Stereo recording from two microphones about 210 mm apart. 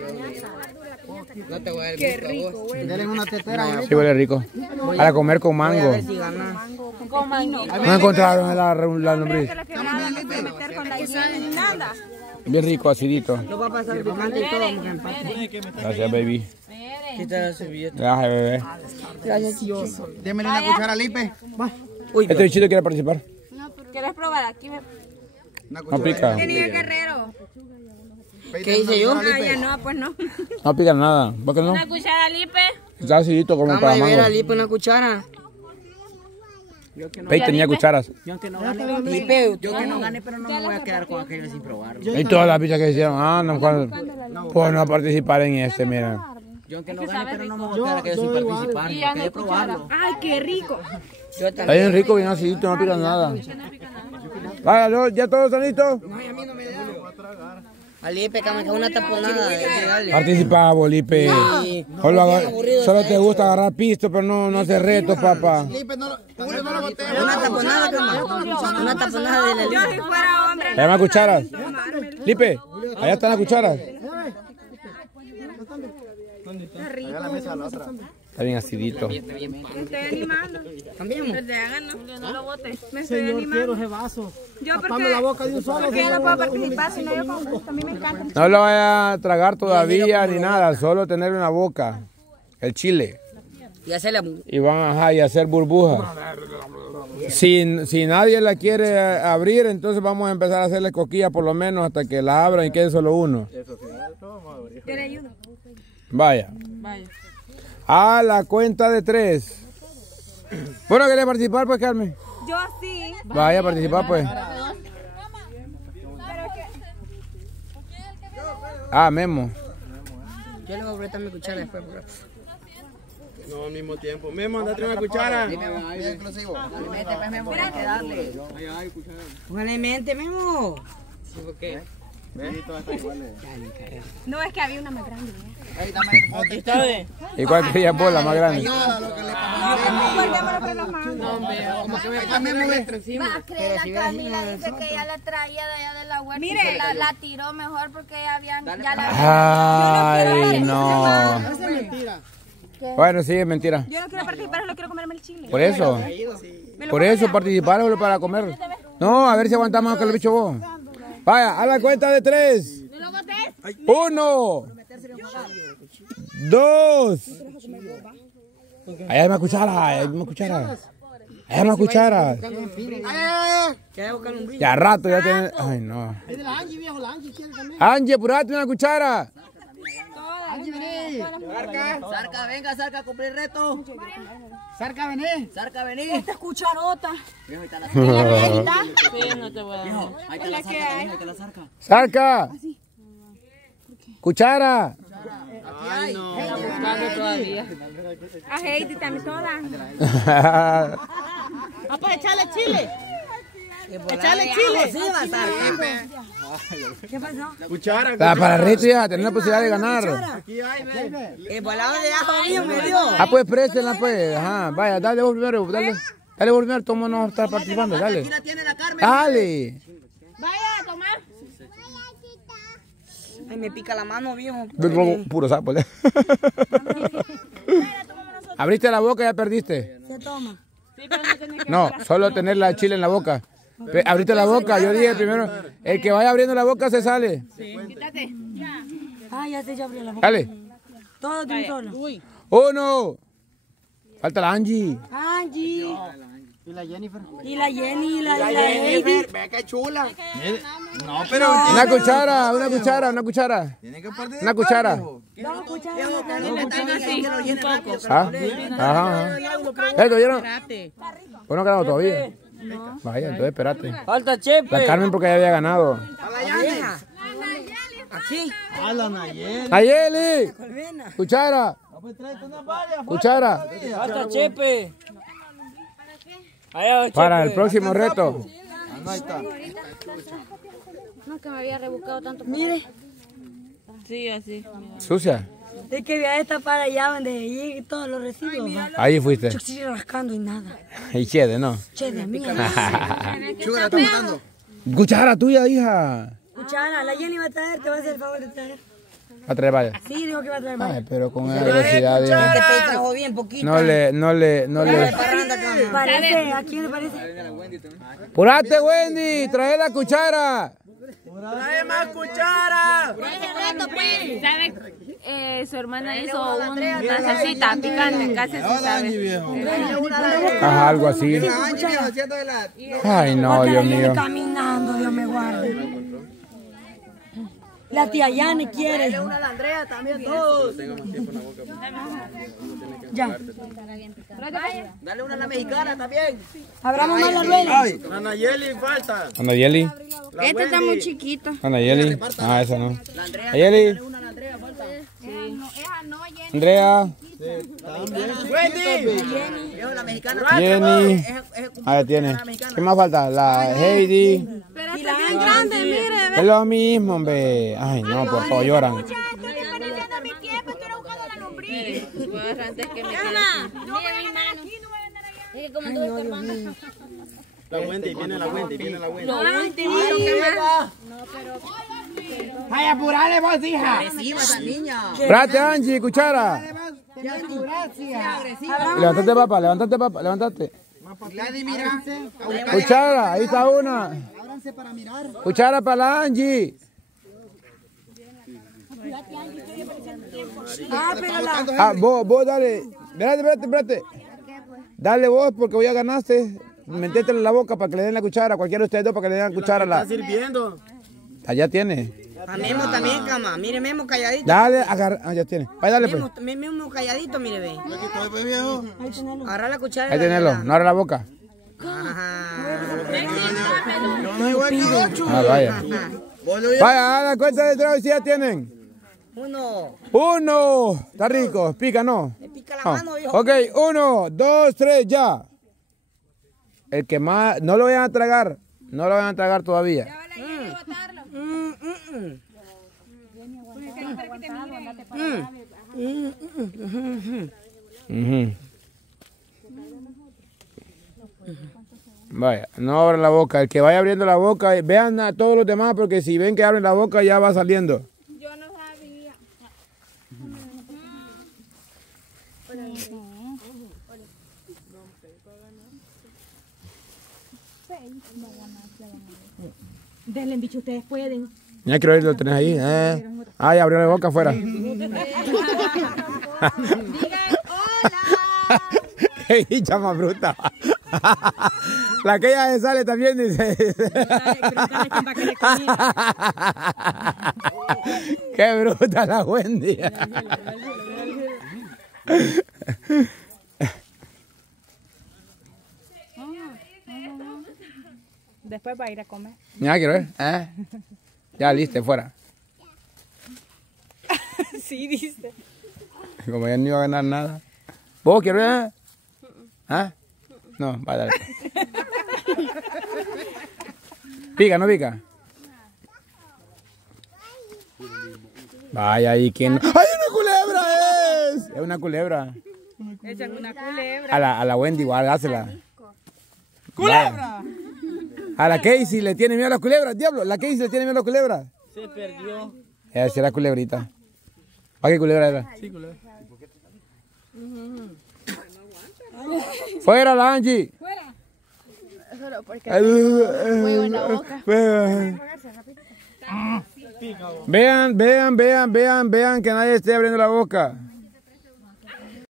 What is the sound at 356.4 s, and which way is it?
Speech, 20° right (ahead or behind).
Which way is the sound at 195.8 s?
55° right (ahead or behind).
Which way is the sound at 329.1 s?
45° right (ahead or behind).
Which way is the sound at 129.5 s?
65° right (ahead or behind).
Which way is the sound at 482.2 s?
15° right (ahead or behind).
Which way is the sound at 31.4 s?
40° left (ahead or behind).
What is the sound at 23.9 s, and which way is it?
Speech, 15° left (ahead or behind).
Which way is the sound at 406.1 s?
65° right (ahead or behind).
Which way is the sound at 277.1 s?
10° left (ahead or behind).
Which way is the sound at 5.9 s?
55° right (ahead or behind).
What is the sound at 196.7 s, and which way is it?
Speech, 20° left (ahead or behind).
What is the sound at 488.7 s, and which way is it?
Speech, 40° right (ahead or behind).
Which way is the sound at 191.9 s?
5° left (ahead or behind).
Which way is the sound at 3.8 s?
5° right (ahead or behind).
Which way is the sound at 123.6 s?
65° right (ahead or behind).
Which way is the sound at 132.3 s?
50° left (ahead or behind).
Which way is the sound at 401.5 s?
10° right (ahead or behind).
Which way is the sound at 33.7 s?
55° right (ahead or behind).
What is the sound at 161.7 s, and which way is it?
Speech, 25° right (ahead or behind).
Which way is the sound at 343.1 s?
45° right (ahead or behind).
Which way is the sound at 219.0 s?
5° left (ahead or behind).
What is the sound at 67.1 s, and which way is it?
Speech, 10° right (ahead or behind).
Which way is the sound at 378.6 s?
15° left (ahead or behind).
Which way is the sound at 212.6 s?
60° right (ahead or behind).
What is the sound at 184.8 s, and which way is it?
Speech, 5° right (ahead or behind).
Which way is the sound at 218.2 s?
60° right (ahead or behind).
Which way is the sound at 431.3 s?
55° right (ahead or behind).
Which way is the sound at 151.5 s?
40° right (ahead or behind).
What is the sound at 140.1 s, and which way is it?
Speech, 15° left (ahead or behind).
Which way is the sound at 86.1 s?
15° left (ahead or behind).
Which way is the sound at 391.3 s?
10° left (ahead or behind).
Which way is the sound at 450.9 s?
55° left (ahead or behind).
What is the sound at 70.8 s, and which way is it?
A man's voice, 25° right (ahead or behind).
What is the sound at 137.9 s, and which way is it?
A man's voice, 45° right (ahead or behind).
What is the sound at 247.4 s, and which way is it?
A man's voice, 30° left (ahead or behind).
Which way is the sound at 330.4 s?
65° right (ahead or behind).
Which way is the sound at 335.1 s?
60° right (ahead or behind).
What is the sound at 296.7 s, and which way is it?
Speech, 55° left (ahead or behind).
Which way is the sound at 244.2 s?
Centre (ahead or behind).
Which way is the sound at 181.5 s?
30° right (ahead or behind).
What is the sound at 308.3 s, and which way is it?
A man's voice, 5° left (ahead or behind).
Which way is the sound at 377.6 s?
20° right (ahead or behind).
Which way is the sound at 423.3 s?
5° left (ahead or behind).